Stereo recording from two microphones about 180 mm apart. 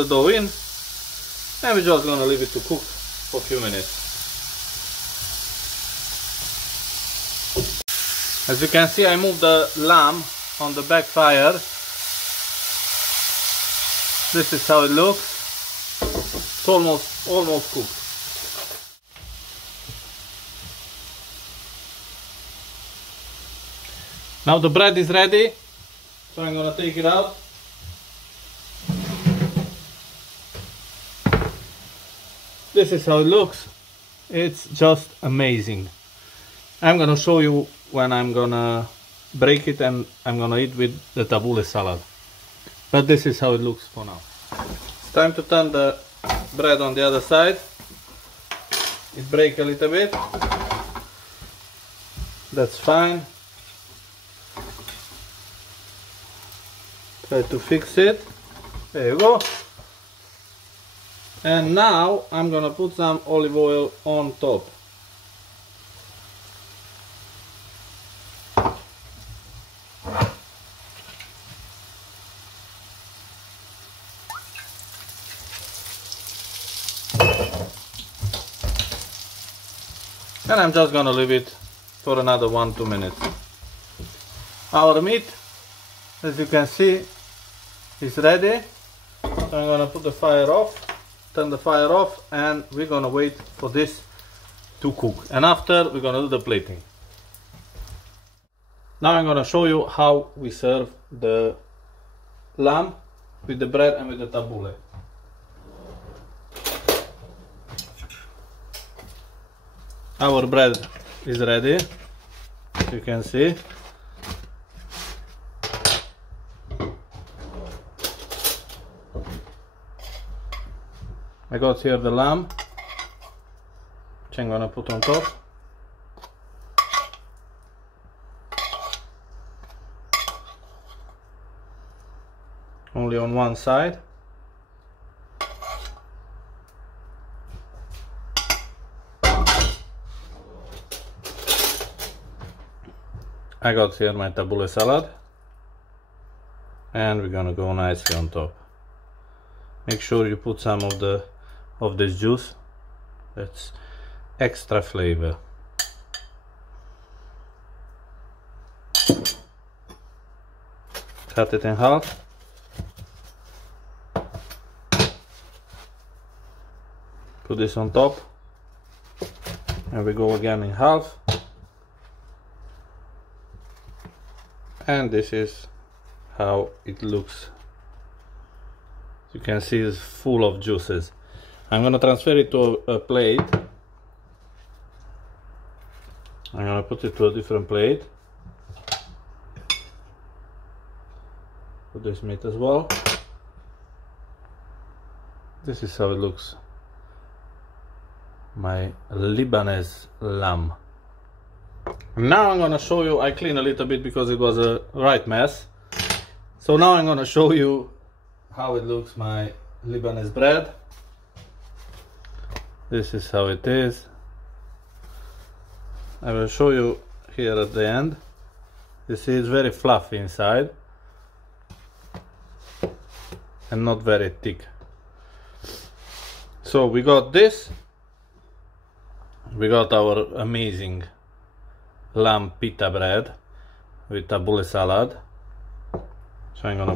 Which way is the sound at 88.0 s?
15° left (ahead or behind).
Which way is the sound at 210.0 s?
10° left (ahead or behind).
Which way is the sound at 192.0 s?
30° left (ahead or behind).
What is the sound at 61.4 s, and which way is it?
Speech, 45° right (ahead or behind).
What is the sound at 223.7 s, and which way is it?
Speech, 15° left (ahead or behind).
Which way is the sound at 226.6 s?
5° left (ahead or behind).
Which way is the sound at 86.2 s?
15° left (ahead or behind).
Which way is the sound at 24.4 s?
5° right (ahead or behind).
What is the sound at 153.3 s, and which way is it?
Speech, 5° left (ahead or behind).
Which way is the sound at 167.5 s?
10° left (ahead or behind).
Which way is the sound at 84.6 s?
15° left (ahead or behind).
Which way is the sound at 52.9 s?
30° left (ahead or behind).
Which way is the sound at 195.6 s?
20° left (ahead or behind).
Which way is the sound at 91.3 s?
20° left (ahead or behind).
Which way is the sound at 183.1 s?
25° left (ahead or behind).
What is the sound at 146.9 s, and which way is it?
Speech, 10° left (ahead or behind).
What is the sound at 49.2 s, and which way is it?
Speech, 30° left (ahead or behind).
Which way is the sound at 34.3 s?
10° left (ahead or behind).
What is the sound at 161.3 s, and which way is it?
Speech, 5° left (ahead or behind).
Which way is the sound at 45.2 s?
10° left (ahead or behind).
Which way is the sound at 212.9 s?
10° left (ahead or behind).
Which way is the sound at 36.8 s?
5° left (ahead or behind).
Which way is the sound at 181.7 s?
45° left (ahead or behind).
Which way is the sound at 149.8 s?
5° left (ahead or behind).